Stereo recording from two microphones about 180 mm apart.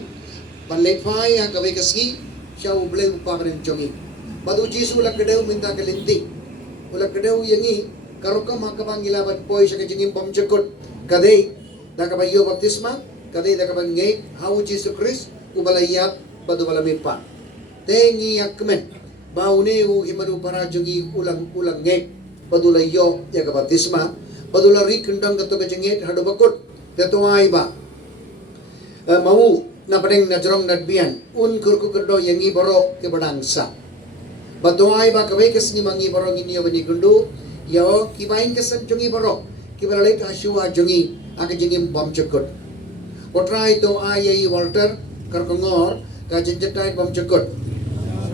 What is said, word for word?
Balefai ang kami kasi siya ublay upang rin tiyongi. Madu Jisu ulang kedaw minta kelinti. Ulang kedaw yangi karuka makapangilabat poy siya kajingin pamjakot. Kaday nakabayo baptisma, kaday nakabangay hawu Jisu Christ ubalayap badu balamipa. Tengi yakmen baune u imanu para jongi ulang-ulang ngek badulayo ya baptisma badulari kendang kato kajingit hadu bakut tetuai ba. Mau na padeng na jorong nadbian un kurku kendo yangi boro ke badangsa batuai ba kawe kesni mangi boro ngini bani kundu yo kibain kesan jongi boro kibalai ka shua jongi aka jingim bom cekut potrai to ayai walter karkongor ka jenjetai bom cekut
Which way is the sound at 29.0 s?
70° left (ahead or behind).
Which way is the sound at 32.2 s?
65° left (ahead or behind).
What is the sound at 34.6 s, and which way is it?
A man's voice, 65° left (ahead or behind).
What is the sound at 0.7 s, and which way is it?
A man's voice, 70° left (ahead or behind).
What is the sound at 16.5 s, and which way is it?
A man's voice, 65° left (ahead or behind).